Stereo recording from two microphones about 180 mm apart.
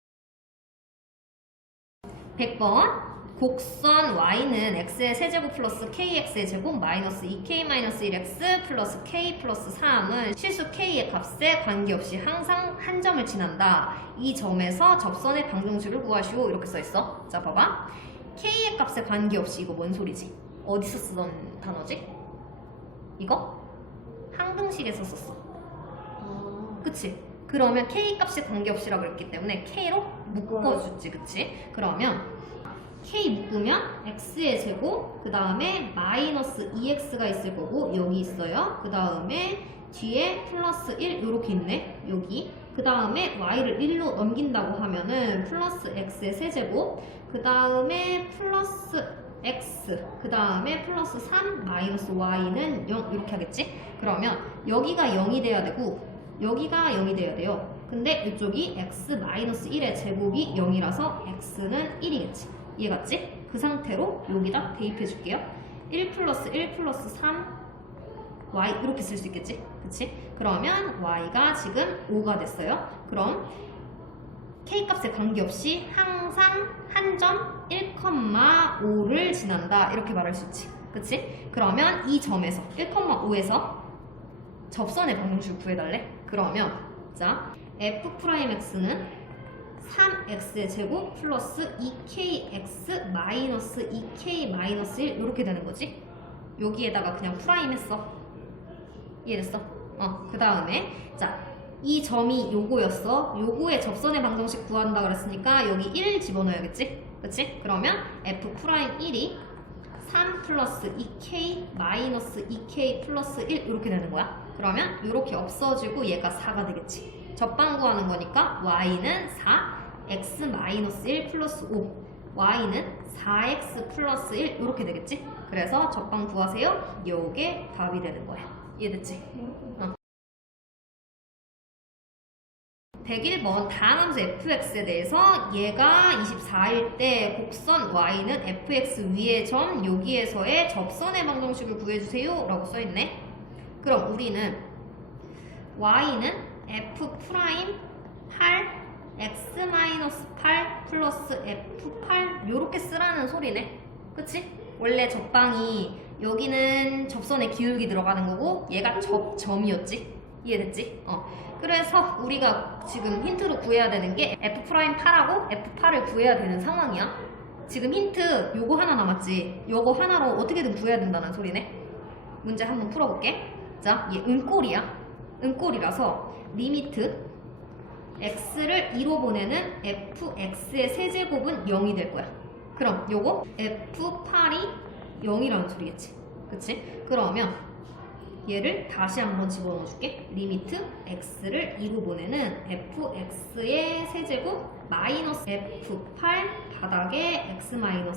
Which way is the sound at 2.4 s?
50° right (ahead or behind).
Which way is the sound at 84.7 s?
50° right (ahead or behind).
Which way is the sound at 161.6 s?
55° right (ahead or behind).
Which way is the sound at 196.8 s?
45° right (ahead or behind).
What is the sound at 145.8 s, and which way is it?
A woman's voice, 50° right (ahead or behind).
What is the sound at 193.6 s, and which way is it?
A woman's voice, 50° right (ahead or behind).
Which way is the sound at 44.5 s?
35° right (ahead or behind).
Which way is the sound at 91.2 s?
45° right (ahead or behind).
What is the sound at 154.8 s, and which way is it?
A woman's voice, 60° right (ahead or behind).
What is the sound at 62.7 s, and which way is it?
A woman's voice, 45° right (ahead or behind).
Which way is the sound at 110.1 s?
50° right (ahead or behind).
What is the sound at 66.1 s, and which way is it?
A woman's voice, 45° right (ahead or behind).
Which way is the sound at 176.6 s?
50° right (ahead or behind).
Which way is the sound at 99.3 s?
50° right (ahead or behind).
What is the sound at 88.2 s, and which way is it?
A woman's voice, 50° right (ahead or behind).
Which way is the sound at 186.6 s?
50° right (ahead or behind).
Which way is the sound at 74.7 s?
45° right (ahead or behind).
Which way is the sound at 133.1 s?
55° right (ahead or behind).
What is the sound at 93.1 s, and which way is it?
A woman's voice, 45° right (ahead or behind).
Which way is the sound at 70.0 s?
50° right (ahead or behind).